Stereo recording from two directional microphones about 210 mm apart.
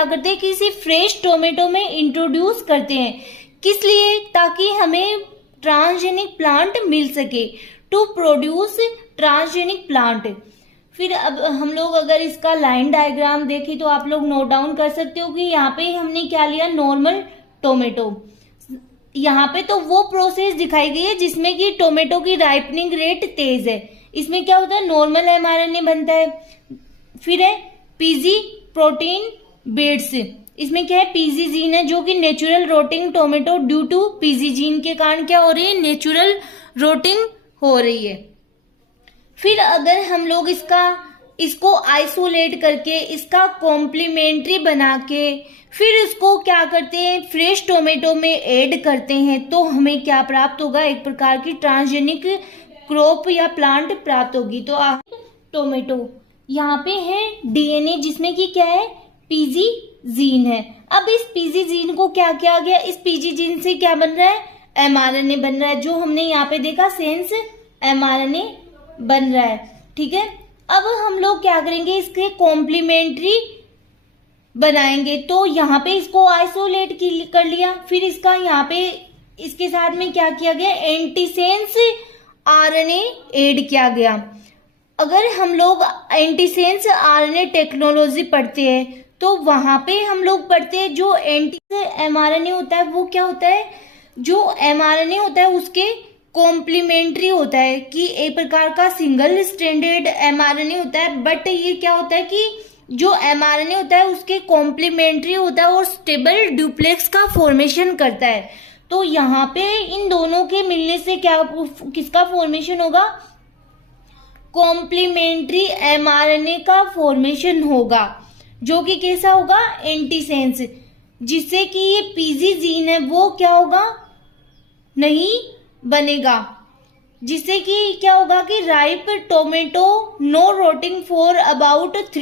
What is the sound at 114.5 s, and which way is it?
A woman's voice, 25° left (ahead or behind).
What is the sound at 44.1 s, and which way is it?
A woman's voice, 40° left (ahead or behind).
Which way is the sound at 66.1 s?
30° left (ahead or behind).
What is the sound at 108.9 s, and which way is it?
A woman's voice, 30° left (ahead or behind).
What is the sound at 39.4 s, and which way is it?
A woman's voice, 35° left (ahead or behind).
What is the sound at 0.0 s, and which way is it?
A woman's voice, 35° left (ahead or behind).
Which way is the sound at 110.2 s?
25° left (ahead or behind).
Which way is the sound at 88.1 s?
40° left (ahead or behind).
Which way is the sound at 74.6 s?
35° left (ahead or behind).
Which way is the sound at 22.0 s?
30° left (ahead or behind).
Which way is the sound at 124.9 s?
35° left (ahead or behind).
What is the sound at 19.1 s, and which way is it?
A woman's voice, 30° left (ahead or behind).